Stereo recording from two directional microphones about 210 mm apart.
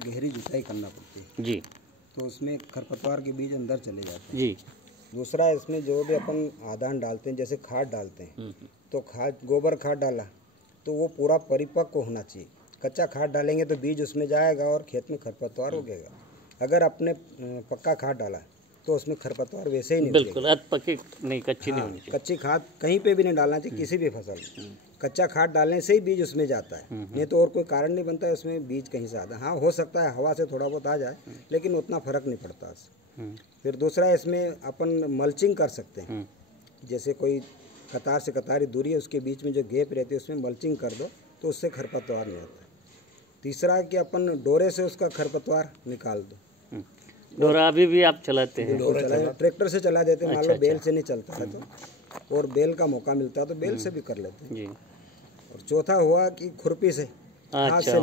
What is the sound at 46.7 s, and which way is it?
Speech, 10° right (ahead or behind).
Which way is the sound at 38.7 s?
50° left (ahead or behind).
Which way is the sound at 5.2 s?
35° left (ahead or behind).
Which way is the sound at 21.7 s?
50° left (ahead or behind).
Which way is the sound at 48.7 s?
45° left (ahead or behind).